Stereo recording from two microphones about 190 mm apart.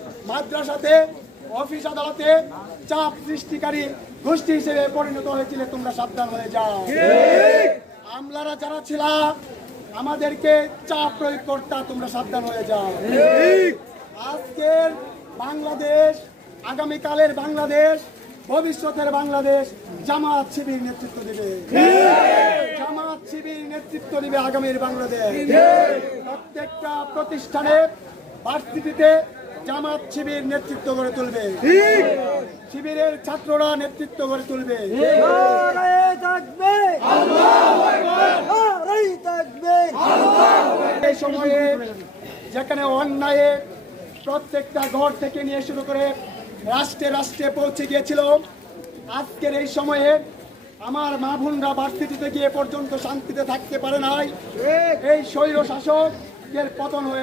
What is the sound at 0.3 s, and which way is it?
Speech, 10° left (ahead or behind).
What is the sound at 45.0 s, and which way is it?
Speech, 5° right (ahead or behind).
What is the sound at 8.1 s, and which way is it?
Speech, centre (ahead or behind).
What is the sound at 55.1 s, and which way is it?
Speech, centre (ahead or behind).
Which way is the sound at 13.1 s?
50° right (ahead or behind).